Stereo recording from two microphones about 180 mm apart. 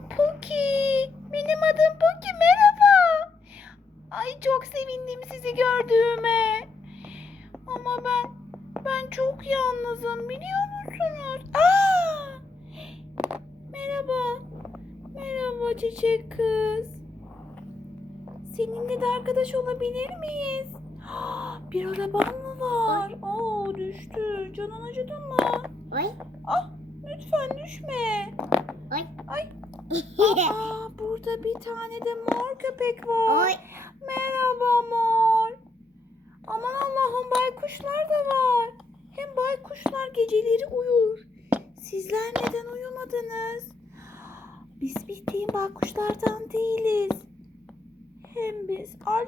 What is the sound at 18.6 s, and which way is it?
Speech, 5° right (ahead or behind).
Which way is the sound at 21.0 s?
5° right (ahead or behind).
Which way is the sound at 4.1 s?
5° right (ahead or behind).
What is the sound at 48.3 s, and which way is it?
Speech, 15° right (ahead or behind).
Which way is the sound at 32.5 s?
15° right (ahead or behind).